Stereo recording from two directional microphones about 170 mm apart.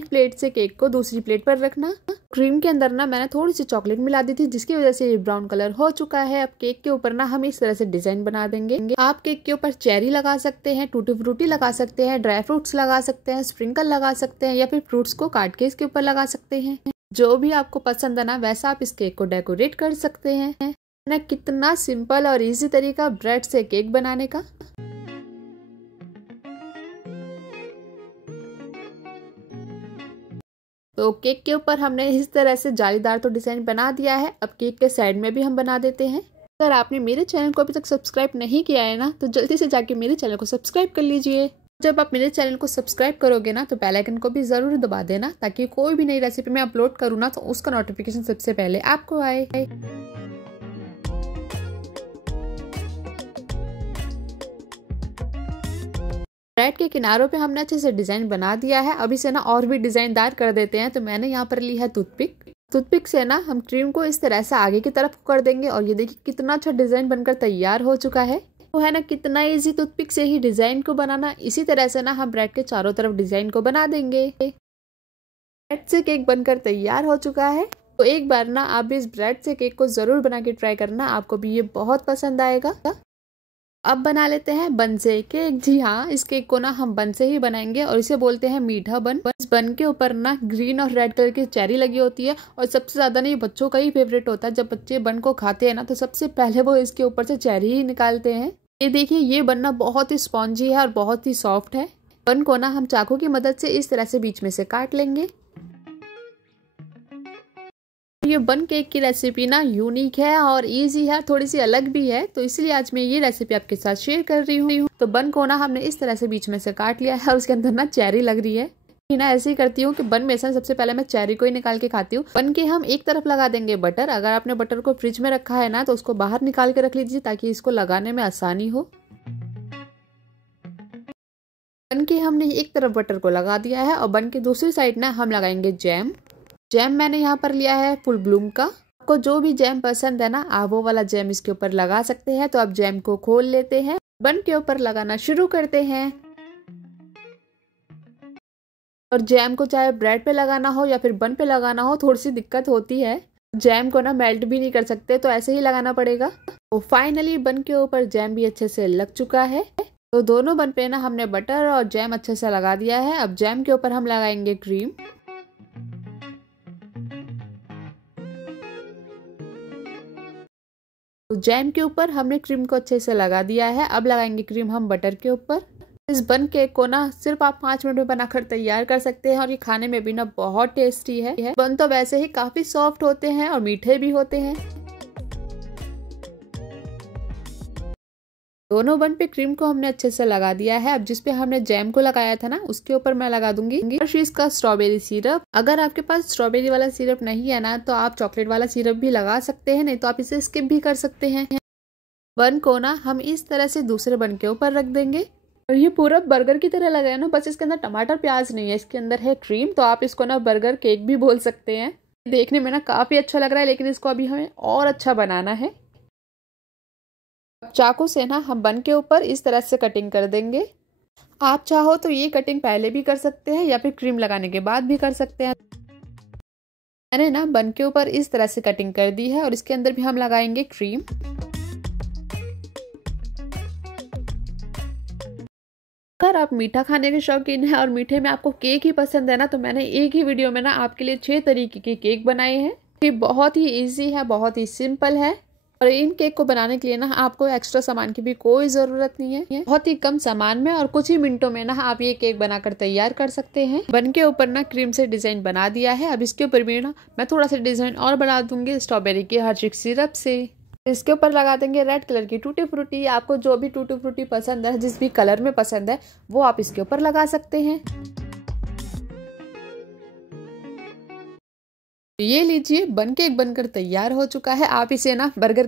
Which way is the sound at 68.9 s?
30° right (ahead or behind).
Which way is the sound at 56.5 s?
30° right (ahead or behind).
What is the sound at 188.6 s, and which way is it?
Speech, 30° right (ahead or behind).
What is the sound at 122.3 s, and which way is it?
A woman's voice, 30° right (ahead or behind).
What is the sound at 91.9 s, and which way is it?
A woman's voice, 30° right (ahead or behind).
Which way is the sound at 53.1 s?
Centre (ahead or behind).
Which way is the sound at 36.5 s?
40° right (ahead or behind).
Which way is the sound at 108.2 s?
25° right (ahead or behind).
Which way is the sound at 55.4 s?
Centre (ahead or behind).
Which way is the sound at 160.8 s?
25° right (ahead or behind).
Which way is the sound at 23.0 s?
20° right (ahead or behind).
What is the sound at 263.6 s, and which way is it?
A woman's voice, 25° right (ahead or behind).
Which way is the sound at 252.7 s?
25° right (ahead or behind).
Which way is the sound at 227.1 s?
30° right (ahead or behind).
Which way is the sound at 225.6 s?
Centre (ahead or behind).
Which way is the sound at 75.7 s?
25° right (ahead or behind).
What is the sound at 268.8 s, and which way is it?
Music, centre (ahead or behind).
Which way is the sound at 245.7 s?
35° right (ahead or behind).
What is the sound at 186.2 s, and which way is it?
Music, centre (ahead or behind).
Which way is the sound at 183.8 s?
25° right (ahead or behind).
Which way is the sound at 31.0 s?
30° right (ahead or behind).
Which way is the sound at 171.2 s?
30° right (ahead or behind).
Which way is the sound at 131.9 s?
25° right (ahead or behind).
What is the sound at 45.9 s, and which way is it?
Speech, 20° right (ahead or behind).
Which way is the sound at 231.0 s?
Centre (ahead or behind).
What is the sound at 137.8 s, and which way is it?
Speech, 25° right (ahead or behind).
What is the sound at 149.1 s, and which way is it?
Speech, 25° right (ahead or behind).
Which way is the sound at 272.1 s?
30° right (ahead or behind).